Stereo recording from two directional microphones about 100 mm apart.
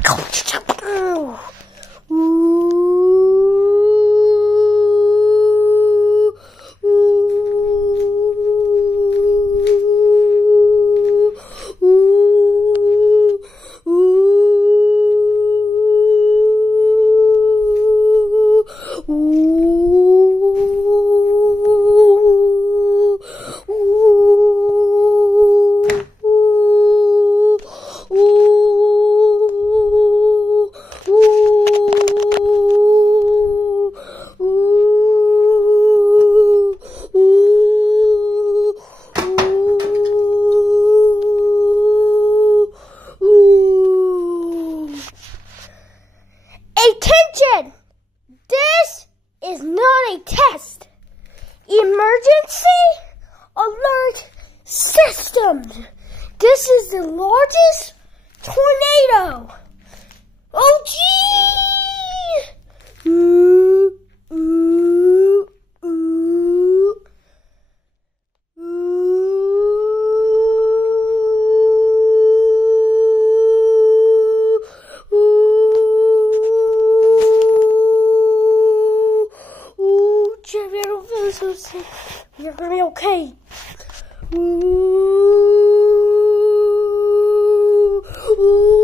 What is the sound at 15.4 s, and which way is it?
Singing bowl, 25° left (ahead or behind).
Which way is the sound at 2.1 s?
30° right (ahead or behind).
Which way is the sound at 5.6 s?
20° left (ahead or behind).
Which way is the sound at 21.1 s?
10° left (ahead or behind).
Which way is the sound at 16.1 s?
10° left (ahead or behind).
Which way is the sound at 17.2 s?
20° left (ahead or behind).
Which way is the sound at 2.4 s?
10° right (ahead or behind).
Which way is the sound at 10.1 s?
15° left (ahead or behind).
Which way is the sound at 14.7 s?
15° right (ahead or behind).